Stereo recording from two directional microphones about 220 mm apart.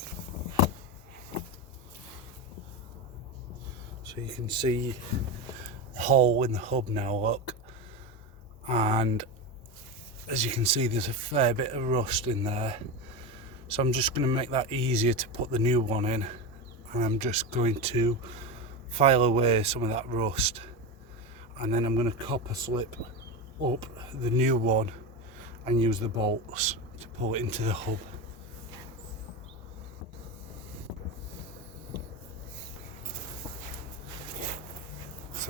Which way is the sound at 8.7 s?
25° right (ahead or behind).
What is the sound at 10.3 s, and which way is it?
Speech, 30° right (ahead or behind).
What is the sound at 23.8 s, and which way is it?
Speech, 20° right (ahead or behind).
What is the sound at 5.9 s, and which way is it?
Speech, 35° right (ahead or behind).